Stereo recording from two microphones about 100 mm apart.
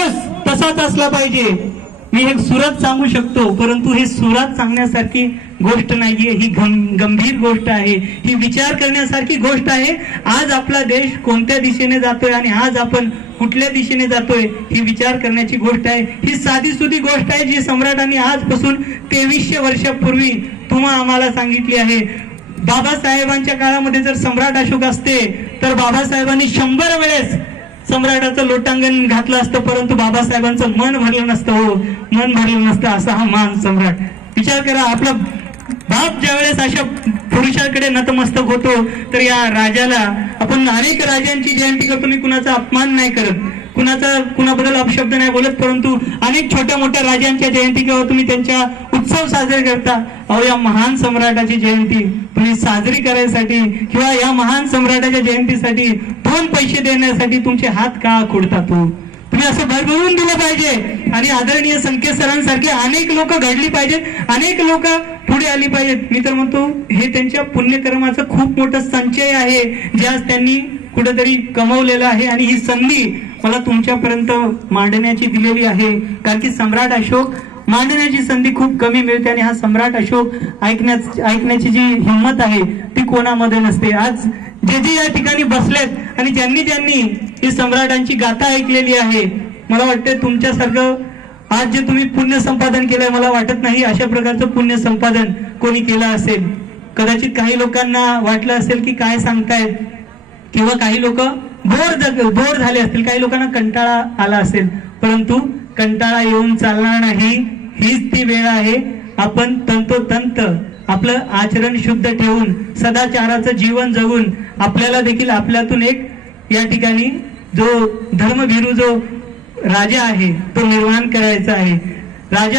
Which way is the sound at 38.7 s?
Centre (ahead or behind).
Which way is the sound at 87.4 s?
55° left (ahead or behind).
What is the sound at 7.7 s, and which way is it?
A man's voice, 45° left (ahead or behind).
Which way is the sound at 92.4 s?
35° left (ahead or behind).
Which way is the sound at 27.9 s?
60° left (ahead or behind).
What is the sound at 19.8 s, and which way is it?
A man's voice, 35° left (ahead or behind).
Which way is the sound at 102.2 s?
35° left (ahead or behind).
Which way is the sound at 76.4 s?
25° left (ahead or behind).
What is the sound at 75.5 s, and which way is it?
A man's voice, 40° left (ahead or behind).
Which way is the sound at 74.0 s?
25° left (ahead or behind).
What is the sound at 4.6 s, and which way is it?
A man's voice, 30° left (ahead or behind).